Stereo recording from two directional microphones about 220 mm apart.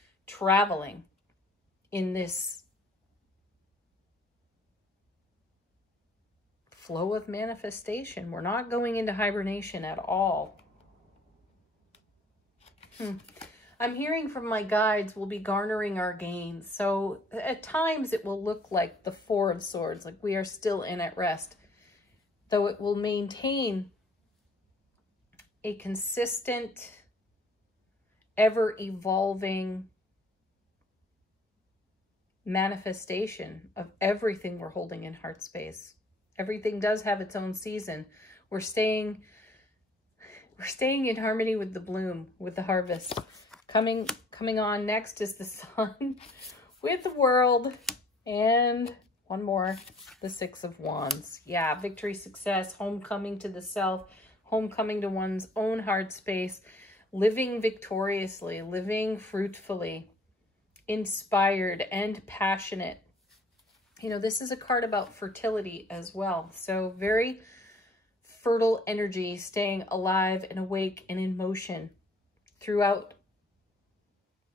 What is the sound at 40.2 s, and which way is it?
Speech, 10° left (ahead or behind).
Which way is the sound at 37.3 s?
15° left (ahead or behind).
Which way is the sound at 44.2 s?
20° left (ahead or behind).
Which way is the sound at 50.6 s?
15° left (ahead or behind).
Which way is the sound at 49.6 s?
Centre (ahead or behind).